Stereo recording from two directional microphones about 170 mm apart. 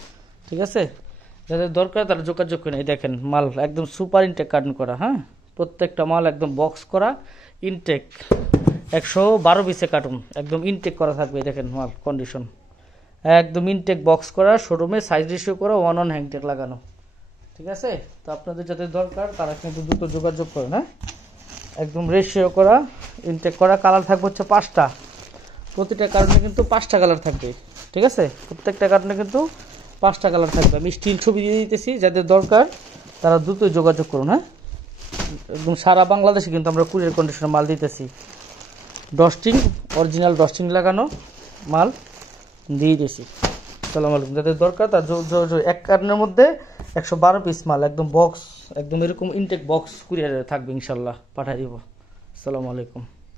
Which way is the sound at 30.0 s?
35° right (ahead or behind).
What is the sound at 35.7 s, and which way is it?
A man's voice, 30° right (ahead or behind).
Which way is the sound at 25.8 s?
30° right (ahead or behind).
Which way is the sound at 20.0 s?
30° left (ahead or behind).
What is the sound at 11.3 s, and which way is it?
A man's voice, 5° left (ahead or behind).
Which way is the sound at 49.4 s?
30° left (ahead or behind).